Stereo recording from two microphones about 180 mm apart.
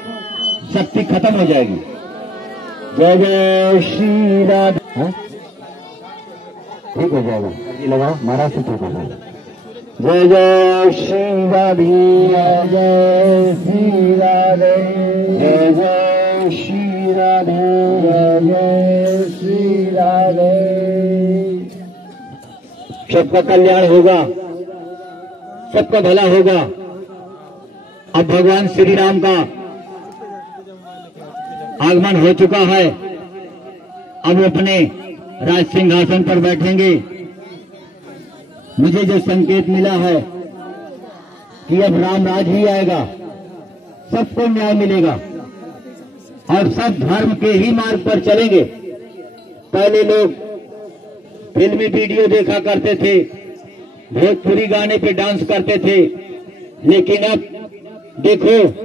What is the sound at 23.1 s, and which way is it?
A man's voice, 35° right (ahead or behind).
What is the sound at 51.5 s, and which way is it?
A man's voice, 20° right (ahead or behind).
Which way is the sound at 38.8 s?
20° right (ahead or behind).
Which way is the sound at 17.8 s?
40° right (ahead or behind).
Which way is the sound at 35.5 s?
50° right (ahead or behind).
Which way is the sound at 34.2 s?
20° right (ahead or behind).